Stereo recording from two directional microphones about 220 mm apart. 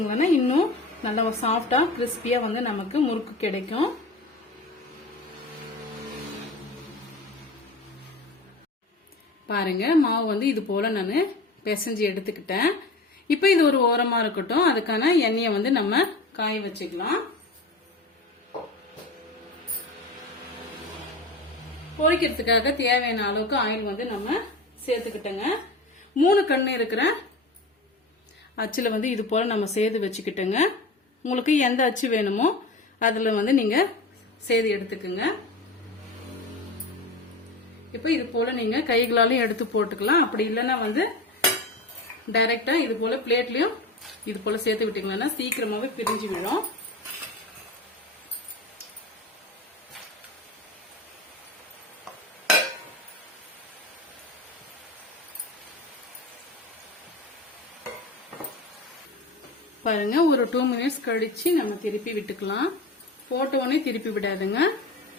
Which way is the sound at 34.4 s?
55° left (ahead or behind).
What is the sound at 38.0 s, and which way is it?
A woman's voice, 50° left (ahead or behind).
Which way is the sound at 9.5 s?
45° left (ahead or behind).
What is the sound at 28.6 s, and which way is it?
Speech, 40° left (ahead or behind).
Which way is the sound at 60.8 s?
55° left (ahead or behind).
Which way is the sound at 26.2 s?
40° left (ahead or behind).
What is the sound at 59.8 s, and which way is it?
A woman's voice, 35° left (ahead or behind).